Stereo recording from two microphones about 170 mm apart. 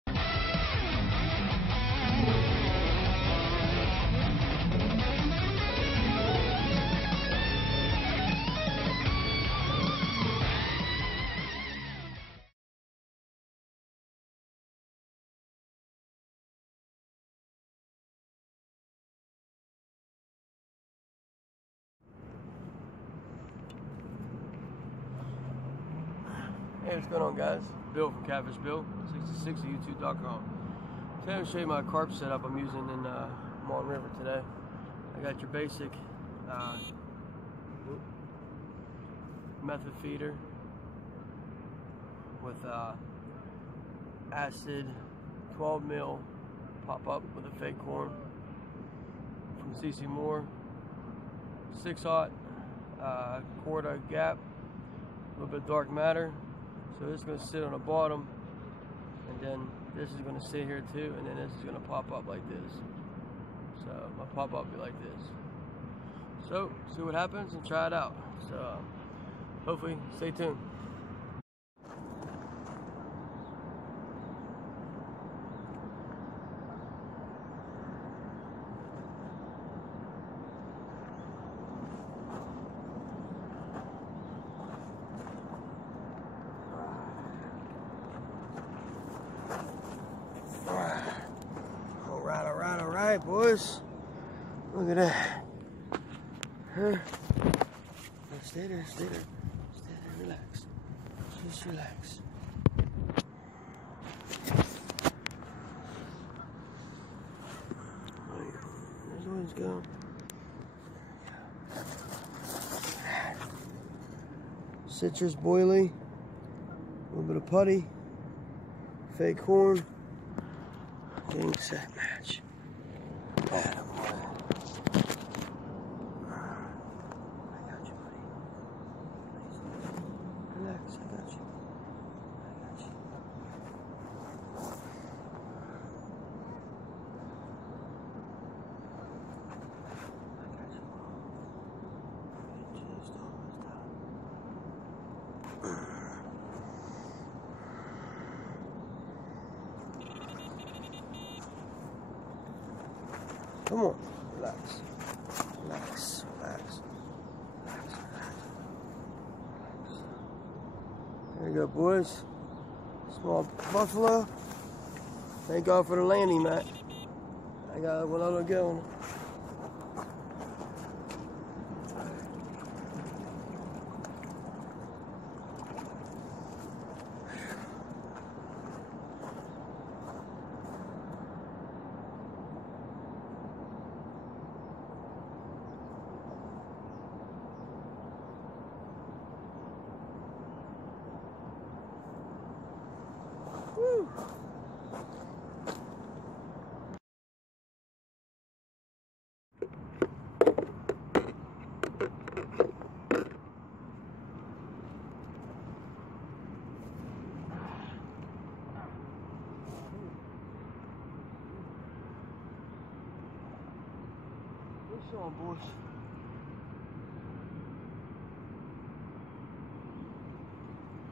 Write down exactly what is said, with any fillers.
Hey, what's going on, guys? Bill from Catfish Bill, sixty-six at YouTube dot com. Today I'm going to show you my carp setup I'm using in uh, Mon River today. I got your basic uh, method feeder with uh, acid twelve mil pop-up with a fake corn from C C Moore, six aught uh, Corda Gap, a little bit of dark matter. So this is going to sit on the bottom, and then this is going to sit here too, and then this is going to pop up like this. So my pop up will be like this. So see what happens and try it out. So uh, hopefully stay tuned. Alright, alright, alright, boys. Look at that. Huh? Stay there, stay there. Stay there, relax. Just relax. There's one's going. Citrus boilie. A little bit of putty. Fake corn. Game, set, match. Attaboy. I got you, buddy. Relax, I got you. I got you. I got you. Just almost done. Come on, relax, relax, relax, relax, relax. There you go, boys. Small buffalo. Thank God for the landing mat. I got one other going. Woo. What's on, boys?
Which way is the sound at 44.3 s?
10° right (ahead or behind).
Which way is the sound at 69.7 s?
10° right (ahead or behind).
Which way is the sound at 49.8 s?
10° right (ahead or behind).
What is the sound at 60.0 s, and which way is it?
Speech, 5° right (ahead or behind).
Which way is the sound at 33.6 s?
20° right (ahead or behind).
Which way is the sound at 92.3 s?
10° left (ahead or behind).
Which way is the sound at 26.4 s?
15° right (ahead or behind).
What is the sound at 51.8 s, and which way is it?
Speech, 5° right (ahead or behind).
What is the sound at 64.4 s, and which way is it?
Speech, 5° right (ahead or behind).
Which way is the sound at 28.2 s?
5° right (ahead or behind).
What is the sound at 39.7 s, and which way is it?
Speech, 10° right (ahead or behind).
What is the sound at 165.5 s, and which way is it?
Speech, 10° left (ahead or behind).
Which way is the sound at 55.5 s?
10° right (ahead or behind).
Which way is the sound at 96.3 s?
10° right (ahead or behind).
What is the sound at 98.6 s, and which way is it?
Speech, 90° right.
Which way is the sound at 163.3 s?
15° left (ahead or behind).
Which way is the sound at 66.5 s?
5° right (ahead or behind).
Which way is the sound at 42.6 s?
5° right (ahead or behind).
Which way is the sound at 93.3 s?
10° left (ahead or behind).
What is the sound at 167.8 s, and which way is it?
Speech, centre (ahead or behind).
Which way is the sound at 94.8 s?
Centre (ahead or behind).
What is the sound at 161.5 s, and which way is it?
Speech, centre (ahead or behind).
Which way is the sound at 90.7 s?
10° left (ahead or behind).